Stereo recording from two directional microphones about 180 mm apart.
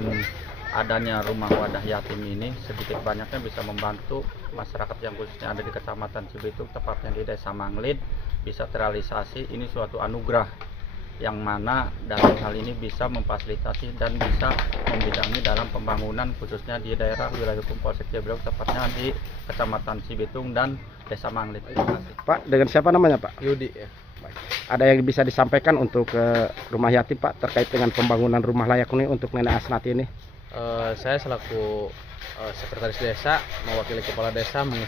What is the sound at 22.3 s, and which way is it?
Speech, centre (ahead or behind).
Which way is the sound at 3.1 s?
20° left (ahead or behind).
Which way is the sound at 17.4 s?
25° left (ahead or behind).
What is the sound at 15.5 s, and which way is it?
Speech, 25° left (ahead or behind).